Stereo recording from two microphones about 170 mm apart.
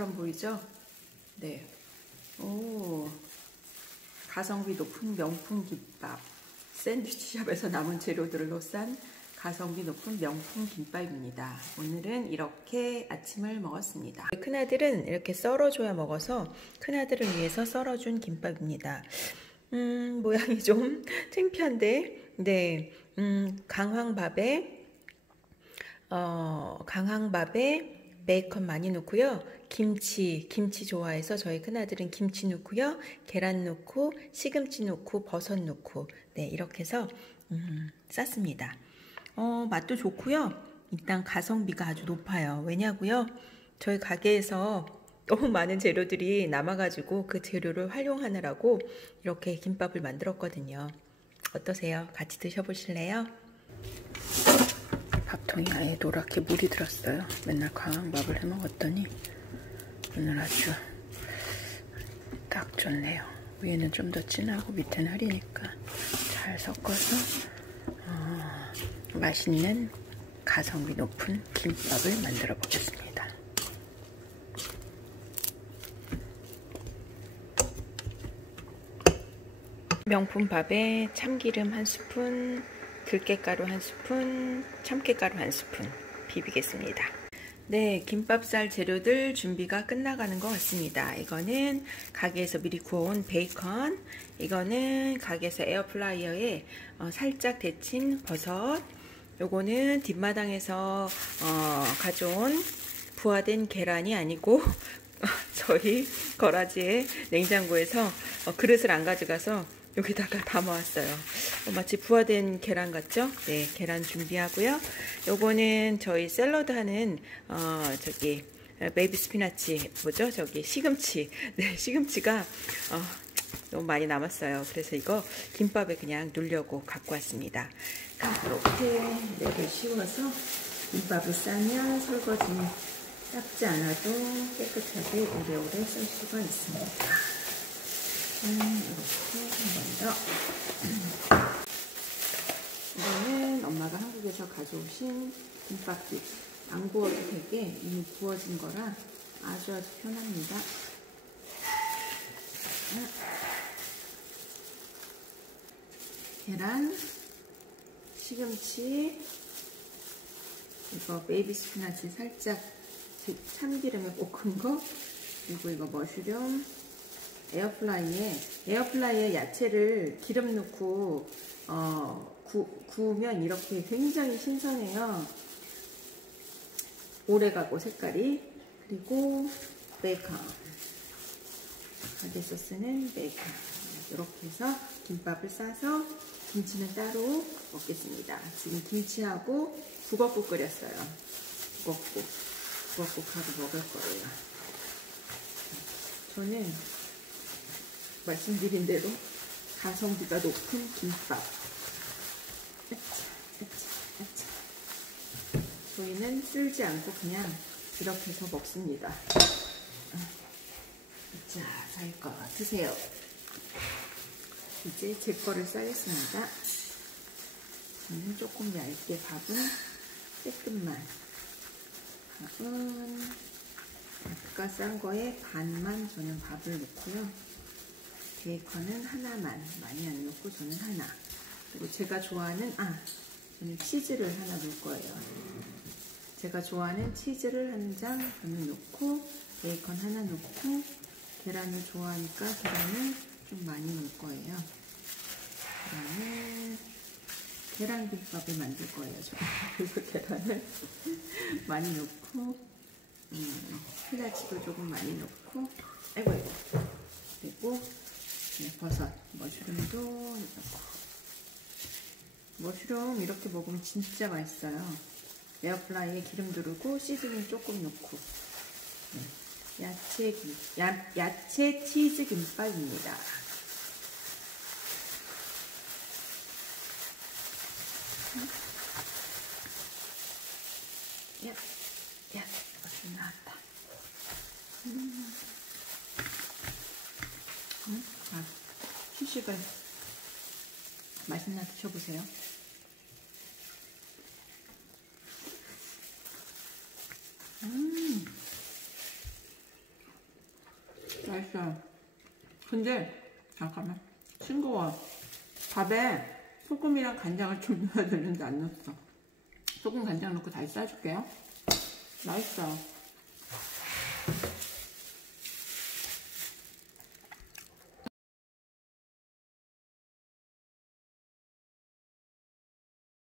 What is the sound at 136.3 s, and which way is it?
Speech, 5° right (ahead or behind).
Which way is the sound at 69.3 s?
20° left (ahead or behind).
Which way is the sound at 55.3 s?
20° left (ahead or behind).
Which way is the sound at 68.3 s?
15° left (ahead or behind).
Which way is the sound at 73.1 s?
15° left (ahead or behind).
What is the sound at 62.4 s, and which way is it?
Speech, 15° left (ahead or behind).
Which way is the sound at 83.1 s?
5° right (ahead or behind).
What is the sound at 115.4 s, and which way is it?
Speech, centre (ahead or behind).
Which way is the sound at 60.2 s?
15° left (ahead or behind).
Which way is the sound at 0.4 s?
Centre (ahead or behind).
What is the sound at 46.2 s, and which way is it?
Speech, centre (ahead or behind).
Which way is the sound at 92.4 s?
5° left (ahead or behind).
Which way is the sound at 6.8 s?
Centre (ahead or behind).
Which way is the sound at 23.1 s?
Centre (ahead or behind).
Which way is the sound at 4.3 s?
Centre (ahead or behind).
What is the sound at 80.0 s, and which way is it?
Speech, 5° right (ahead or behind).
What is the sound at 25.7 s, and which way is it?
Speech, centre (ahead or behind).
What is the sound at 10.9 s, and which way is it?
Speech, centre (ahead or behind).